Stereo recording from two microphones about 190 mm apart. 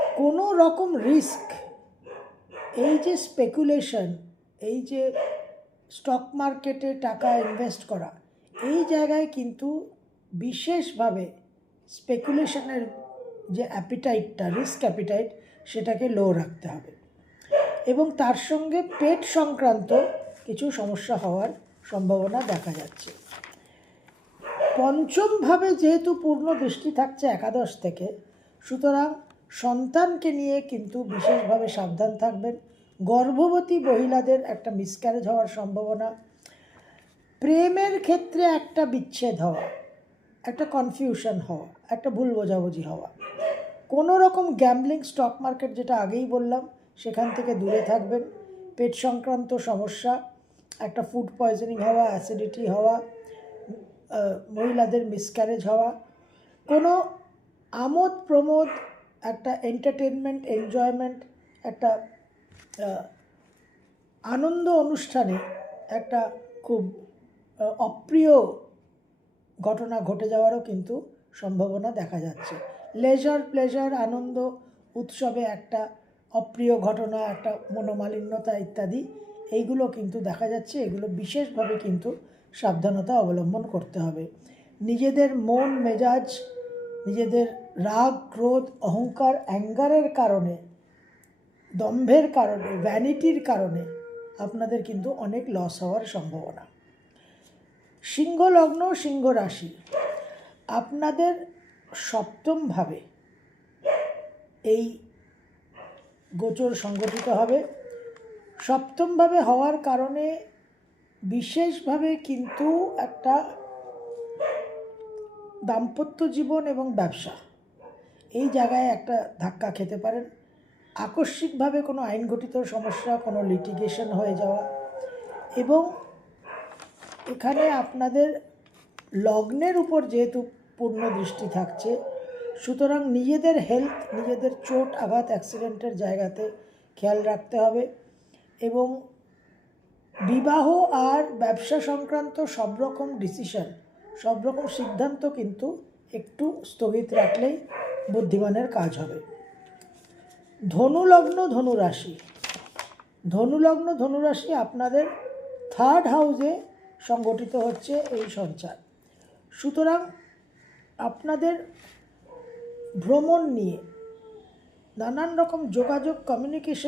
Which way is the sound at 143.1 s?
Centre (ahead or behind).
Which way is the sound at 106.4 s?
5° right (ahead or behind).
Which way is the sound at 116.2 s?
5° right (ahead or behind).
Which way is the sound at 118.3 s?
5° right (ahead or behind).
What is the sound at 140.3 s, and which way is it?
A woman's voice, 5° right (ahead or behind).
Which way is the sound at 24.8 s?
5° right (ahead or behind).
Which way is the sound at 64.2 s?
5° right (ahead or behind).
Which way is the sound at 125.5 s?
5° right (ahead or behind).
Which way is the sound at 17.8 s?
5° right (ahead or behind).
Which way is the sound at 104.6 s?
5° right (ahead or behind).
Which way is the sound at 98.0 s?
5° right (ahead or behind).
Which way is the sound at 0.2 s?
5° right (ahead or behind).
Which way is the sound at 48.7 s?
Centre (ahead or behind).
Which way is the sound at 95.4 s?
Centre (ahead or behind).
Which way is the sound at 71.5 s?
5° right (ahead or behind).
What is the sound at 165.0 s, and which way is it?
A woman's voice, 5° right (ahead or behind).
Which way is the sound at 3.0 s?
5° right (ahead or behind).